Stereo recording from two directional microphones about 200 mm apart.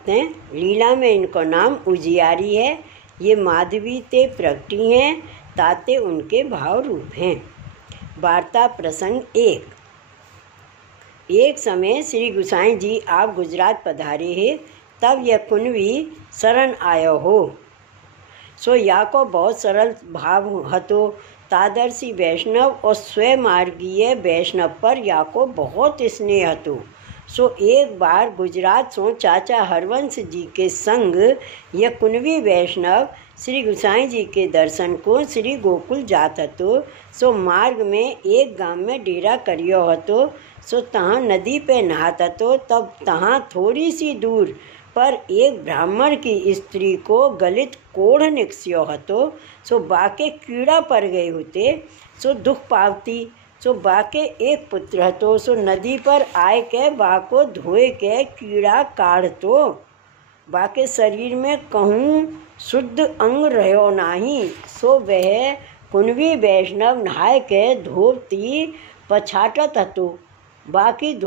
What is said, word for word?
लीला में इनको नाम उजियारी है। ये माधवी ते प्रगटी हैं, ताते उनके भाव रूप हैं। वार्ता प्रसंग एक। एक समय श्री गुसाई जी आप गुजरात पधारे है, तब यह कुनवी शरण आयो हो। सो या को बहुत सरल भाव हतो। तादर्शी वैष्णव और स्वमार्गीय वैष्णव पर या को बहुत स्नेह हतो। सो एक बार गुजरात सो चाचा हरवंश जी के संग यह कुनवी वैष्णव श्री गुसाई जी के दर्शन को श्री गोकुल जात हतो। सो मार्ग में एक गांव में डेरा करियो हतो। सो तहाँ नदी पे नहात हतो। तब तहाँ थोड़ी सी दूर पर एक ब्राह्मण की स्त्री को गलित कोढ़ निकस्यो हतो। सो बाके कीड़ा पड़ गए होते। सो दुख पावती। सो बाके एक पुत्र हतो। सो नदी पर आए के बाको धोए के कीड़ा काढ़तो। बाके शरीर में कहूँ शुद्ध अंग रहो नाही। सो वह कुनवी वैष्णव नहाय के धोती पछाटत हतो। बाकी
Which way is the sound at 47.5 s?
45° right (ahead or behind).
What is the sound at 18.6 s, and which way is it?
A woman's voice, 45° right (ahead or behind).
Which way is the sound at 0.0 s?
45° right (ahead or behind).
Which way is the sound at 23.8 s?
45° right (ahead or behind).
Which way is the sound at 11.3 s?
45° right (ahead or behind).